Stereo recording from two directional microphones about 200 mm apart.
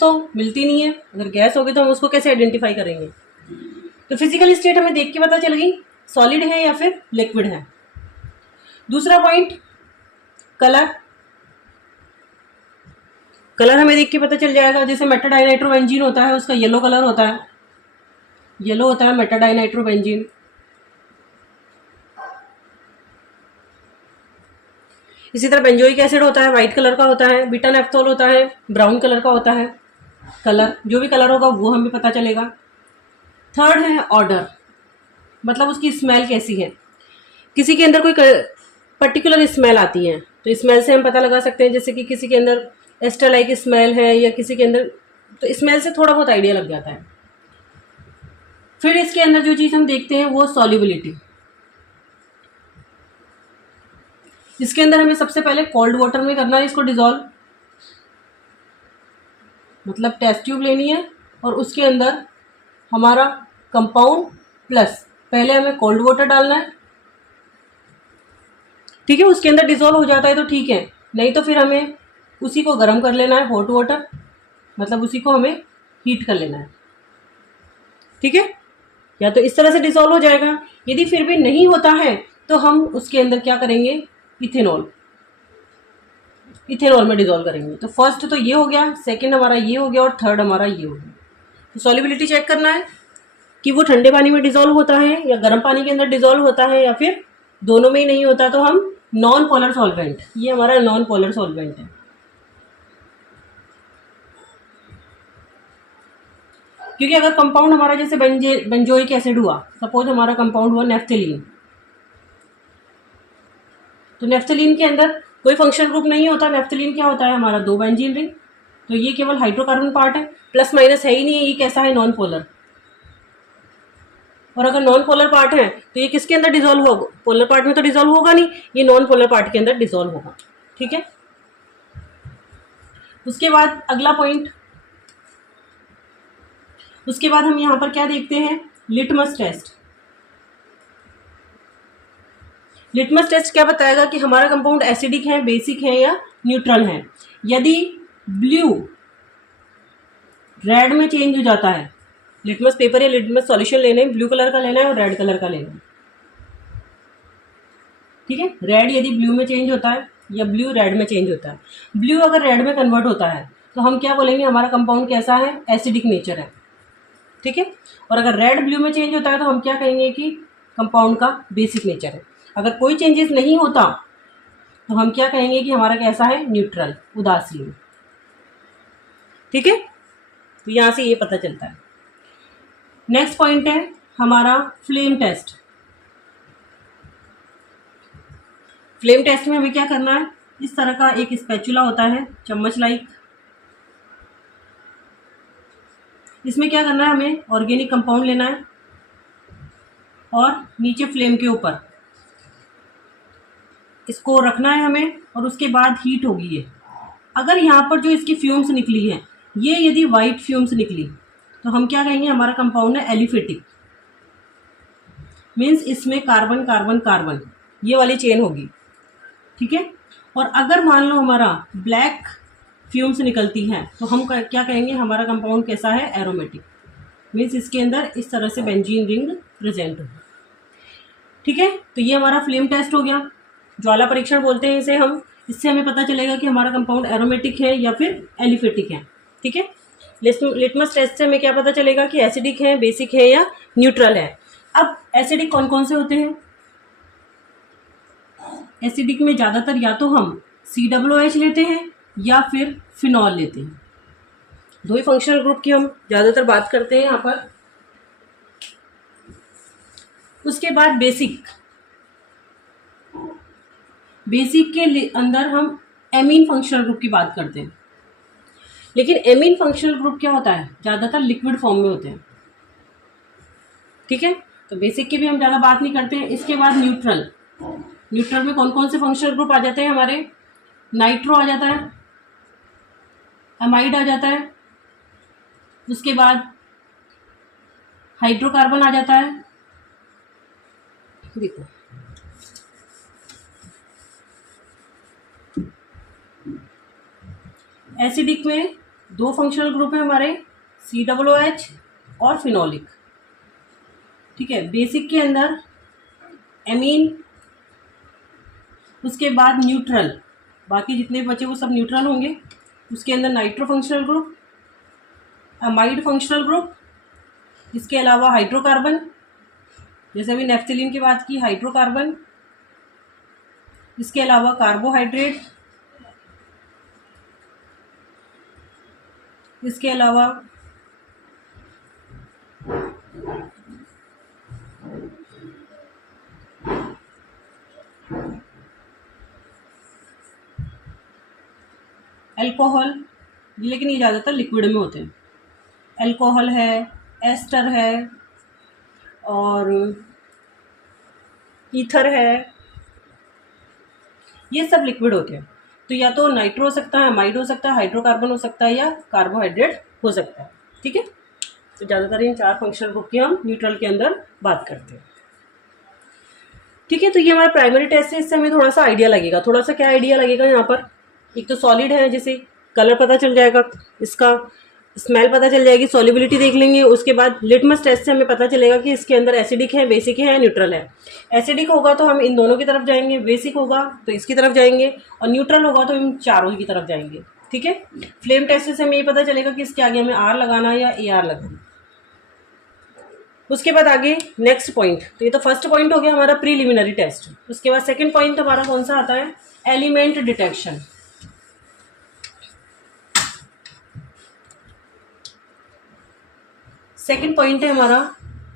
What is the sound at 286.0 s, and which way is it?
A woman's voice, 35° left (ahead or behind).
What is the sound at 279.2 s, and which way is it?
A woman's voice, 40° left (ahead or behind).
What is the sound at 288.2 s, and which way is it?
A woman's voice, 35° left (ahead or behind).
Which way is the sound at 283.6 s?
35° left (ahead or behind).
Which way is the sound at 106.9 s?
30° left (ahead or behind).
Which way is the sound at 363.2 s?
45° left (ahead or behind).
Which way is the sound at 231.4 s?
35° left (ahead or behind).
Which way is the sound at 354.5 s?
40° left (ahead or behind).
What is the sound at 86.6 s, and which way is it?
A woman's voice, 30° left (ahead or behind).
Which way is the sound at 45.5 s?
40° left (ahead or behind).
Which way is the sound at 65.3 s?
25° left (ahead or behind).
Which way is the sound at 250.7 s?
40° left (ahead or behind).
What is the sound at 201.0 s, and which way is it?
A woman's voice, 30° left (ahead or behind).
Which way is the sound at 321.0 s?
35° left (ahead or behind).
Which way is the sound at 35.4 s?
35° left (ahead or behind).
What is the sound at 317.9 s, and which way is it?
A woman's voice, 40° left (ahead or behind).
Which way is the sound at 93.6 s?
35° left (ahead or behind).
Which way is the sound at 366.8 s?
45° left (ahead or behind).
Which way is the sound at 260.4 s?
45° left (ahead or behind).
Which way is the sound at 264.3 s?
40° left (ahead or behind).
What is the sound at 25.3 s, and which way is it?
A woman's voice, 50° left (ahead or behind).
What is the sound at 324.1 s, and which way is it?
A woman's voice, 40° left (ahead or behind).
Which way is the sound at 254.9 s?
35° left (ahead or behind).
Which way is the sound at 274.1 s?
45° left (ahead or behind).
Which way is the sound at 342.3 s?
40° left (ahead or behind).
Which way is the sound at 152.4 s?
35° left (ahead or behind).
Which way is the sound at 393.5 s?
45° left (ahead or behind).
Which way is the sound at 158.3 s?
20° left (ahead or behind).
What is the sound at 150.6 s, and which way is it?
A woman's voice, 25° left (ahead or behind).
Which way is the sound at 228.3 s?
35° left (ahead or behind).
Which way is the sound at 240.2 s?
35° left (ahead or behind).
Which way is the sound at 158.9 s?
20° left (ahead or behind).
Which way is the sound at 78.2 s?
40° left (ahead or behind).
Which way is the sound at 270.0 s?
40° left (ahead or behind).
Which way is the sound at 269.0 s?
55° left (ahead or behind).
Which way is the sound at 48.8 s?
35° left (ahead or behind).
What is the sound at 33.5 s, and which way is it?
A woman's voice, 35° left (ahead or behind).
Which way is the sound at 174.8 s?
20° left (ahead or behind).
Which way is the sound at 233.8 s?
35° left (ahead or behind).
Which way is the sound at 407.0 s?
50° left (ahead or behind).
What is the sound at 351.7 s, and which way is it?
Speech, 50° left (ahead or behind).